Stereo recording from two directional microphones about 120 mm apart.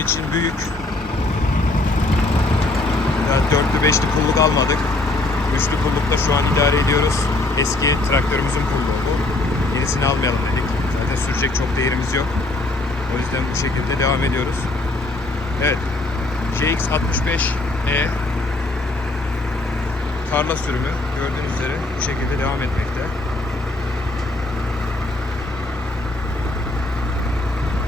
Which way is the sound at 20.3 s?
15° left (ahead or behind).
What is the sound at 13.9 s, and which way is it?
Speech, 25° left (ahead or behind).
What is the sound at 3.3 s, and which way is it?
Speech, 25° left (ahead or behind).